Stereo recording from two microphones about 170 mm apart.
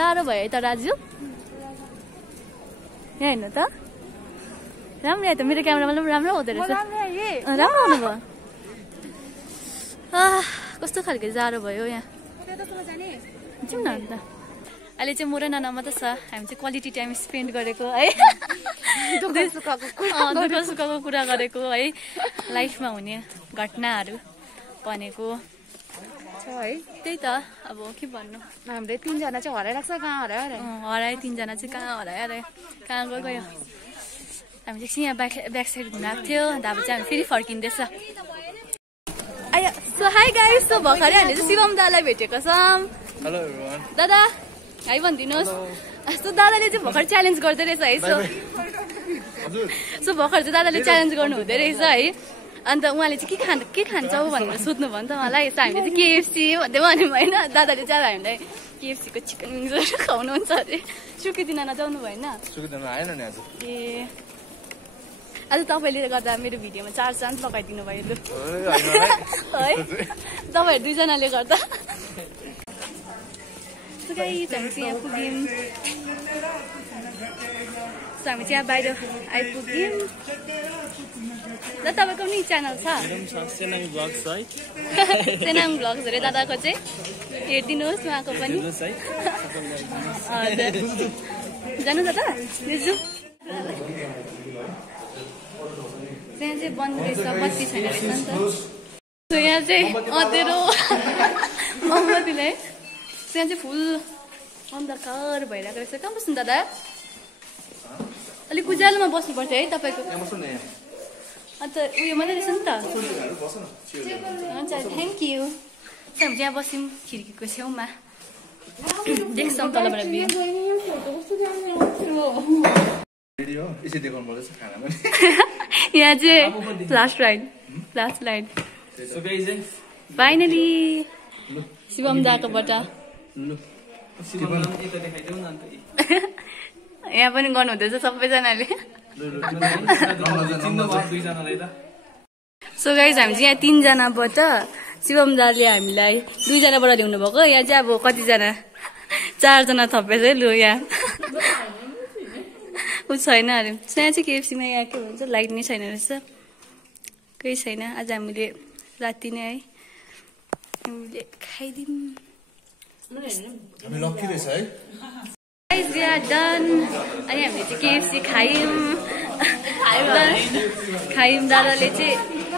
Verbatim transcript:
साह्रो भयो त राजु यहाँ हेर्नु त राम्रो आयो त मेरो क्यामेरामा पनि राम्रो हुँदो रहेछ राम्रो हुनुभयो कस्तो खालको जाडो भयो यहाँ जाउँ न अन्त अहिले चाहिँ म र नाना मात्रै छ हामी चाहिँ क्वालिटी टाइम स्पेन्ड गरेको है दुःख सुखको कुरा गरेको है लाइफमा हुने घटनाहरू भनेको है त्यही त अब के भन्नु हामीले तीनजना चाहिँ हराइरहेको छ कहाँ हरायो हरायो तीनजना चाहिँ कहाँ हरायो अरे कहाँ गयो गयो हामी चाहिँ यहाँ ब्याक ब्याक साइड घुमाएको थियो अन्त अब चाहिँ हामी फेरि फर्किँदैछ आयो सो हाई गाइस सो भर्खरै हामीले चाहिँ शिवम दालाई भेटेको छौँ हेलो एभ्रीवन दादा हाई भनिदिनुहोस् सो दादाले चाहिँ भर्खर च्यालेन्ज गर्दै रहेछ है सो सो भर्खर चाहिँ दादाले च्यालेन्ज गर्नु हुँदै रहेछ है अन्त उहाँले चाहिँ के खान के खान्छौ भनेर सोध्नु भयो नि त मलाई यस्तो हामीले चाहिँ केएफसी भन्दै भन्यौँ होइन दादाले चाहिँ हामीलाई केएफसीको चिकन विङ्सहरू खुवाउनुहुन्छ अरे सुकिदिन नजाउनु भएन ए आज तपाईँले गर्दा मेरो भिडियोमा चार चान्स लगाइदिनु भयो लु है तपाईँहरू दुईजनाले गर्दा हामी चाहिँ यहाँ पुग्यौँ हामी चाहिँ यहाँ बाहिर आइपुग्यौँ र तपाईँको पनि च्यानल छ सेनाङ ब्लग्स है सेनाङ ब्लग्स अरे दादाको चाहिँ हेरिदिनुहोस् उहाँको पनि हजुर जानु दादा जाउँ त्यहाँ चाहिँ बन्द रहेछ बत्ती छैन रहेछ नि त यहाँ चाहिँ अँधेरो मोमबत्तीलाई त्यहाँ चाहिँ फुल अन्धकार भइरहेको रहेछ कहाँ बस्नु दादा अलिक उज्यालोमा बस्नुपर्छ है तपाईँको अन्त उयो मात्रै रहेछ नि त हुन्छ थ्याङ्क यू हामी यहाँ बस्यौँ खिड्कीको छेउमा देख्छौँ तलबाट यहाँ चाहिँ फ्लास लाइट फ्लास लाइट फाइनली शिवम दाकोबाट यहाँ पनि गर्नु हुँदैछ सबैजनाले सो गाइज हामी चाहिँ यहाँ तीनजनाबाट शिवम दाले हामीलाई दुईजनाबाट ल्याउनु भएको यहाँ चाहिँ अब कतिजना चारजना थपेछ है लु यहाँ ऊ छैन अरे यहाँ चाहिँ केएफसीमा यहाँ के भन्छ लाइट नै छैन रहेछ केही छैन आज हामीले राति नै है हामीले खाइदिउँ डन अनि हामीले चाहिँ केएफसी खायौँ खायौँ दादाले चाहिँ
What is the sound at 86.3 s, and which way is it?
A woman's voice, centre (ahead or behind).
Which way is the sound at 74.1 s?
Centre (ahead or behind).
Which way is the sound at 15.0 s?
Centre (ahead or behind).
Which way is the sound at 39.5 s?
10° right (ahead or behind).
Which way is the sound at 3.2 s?
15° right (ahead or behind).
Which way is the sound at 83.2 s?
70° right (ahead or behind).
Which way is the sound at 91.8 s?
10° right (ahead or behind).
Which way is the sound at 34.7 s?
Centre (ahead or behind).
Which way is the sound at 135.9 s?
15° right (ahead or behind).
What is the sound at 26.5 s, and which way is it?
A woman's voice, 15° right (ahead or behind).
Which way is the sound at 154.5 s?
20° right (ahead or behind).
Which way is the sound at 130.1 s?
10° right (ahead or behind).